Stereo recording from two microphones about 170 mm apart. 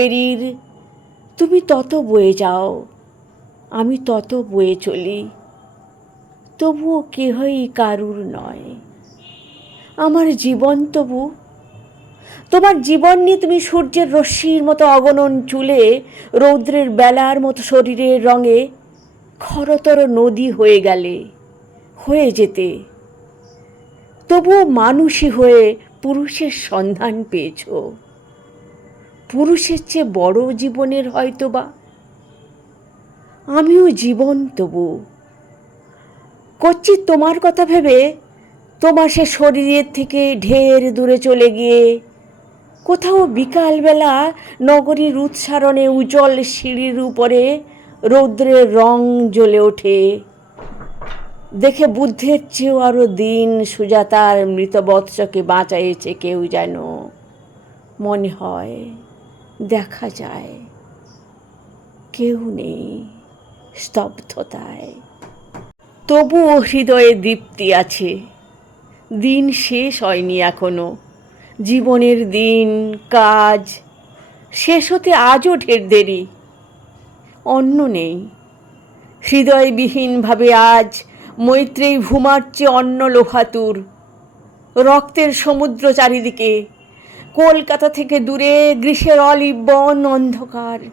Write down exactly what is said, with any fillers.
এরির তুমি তত বয়ে যাও, আমি তত বয়ে চলি, তবুও কেহই কারুর নয়। আমার জীবন তবু, তোমার জীবন নিয়ে তুমি সূর্যের রশ্মির মতো অগণন চুলে, রৌদ্রের বেলার মতো শরীরের রঙে খরতর নদী হয়ে গেলে, হয়ে যেতে, তবুও মানুষই হয়ে পুরুষের সন্ধান পেয়েছ। পুরুষের চেয়ে বড় জীবনের হয়তো বা। আমিও জীবন তবু করছি তোমার কথা ভেবে, তোমার সে শরীরের থেকে ঢের দূরে চলে গিয়ে কোথাও বিকালবেলা নগরীর উৎসারণে উজ্জ্বল সিঁড়ির উপরে রৌদ্রের রং জ্বলে ওঠে, দেখে বুদ্ধের চেয়েও আরও দিন সুজাতার মৃতবৎসকে বাঁচাইছে কেউ যেন। মনে হয় দেখা যায় কেউ নেই স্তব্ধতায়, তবুও হৃদয়ে দীপ্তি আছে। দিন শেষ হয়নি এখনো, জীবনের দিন কাজ শেষ হতে আজও ঢের দেরি। অন্য নেই হৃদয়বিহীনভাবে আজ মৈত্রেয়ী ঘুমাচ্ছে অন্ন লোহাতুর, রক্তের সমুদ্র চারিদিকে, কলকাতা থেকে দূরে গ্রীষ্মের অলিভ বন অন্ধকার।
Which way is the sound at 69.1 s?
10° right (ahead or behind).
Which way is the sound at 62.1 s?
15° right (ahead or behind).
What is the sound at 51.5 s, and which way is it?
Speech, 15° right (ahead or behind).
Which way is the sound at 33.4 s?
15° right (ahead or behind).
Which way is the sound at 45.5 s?
15° right (ahead or behind).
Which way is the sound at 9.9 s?
10° right (ahead or behind).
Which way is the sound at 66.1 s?
15° right (ahead or behind).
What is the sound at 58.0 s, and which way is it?
A woman's voice, 10° right (ahead or behind).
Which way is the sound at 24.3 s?
10° right (ahead or behind).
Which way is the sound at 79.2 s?
15° right (ahead or behind).